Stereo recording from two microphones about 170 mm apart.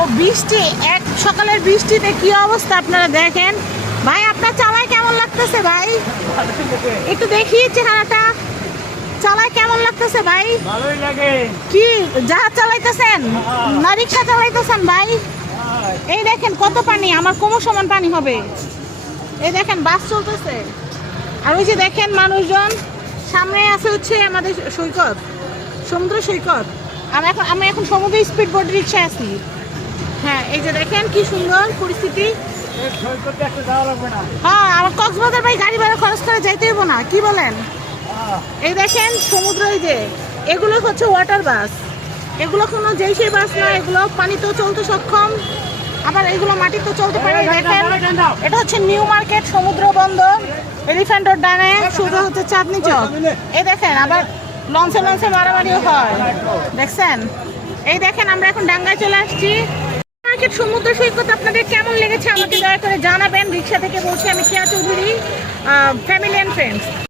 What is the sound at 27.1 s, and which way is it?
Speech, 10° left (ahead or behind).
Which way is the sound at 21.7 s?
5° left (ahead or behind).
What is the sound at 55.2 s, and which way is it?
Speech, 40° left (ahead or behind).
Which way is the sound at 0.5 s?
20° left (ahead or behind).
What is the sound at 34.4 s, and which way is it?
Speech, 10° left (ahead or behind).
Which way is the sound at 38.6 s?
Centre (ahead or behind).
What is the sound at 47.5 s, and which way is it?
Speech, 15° left (ahead or behind).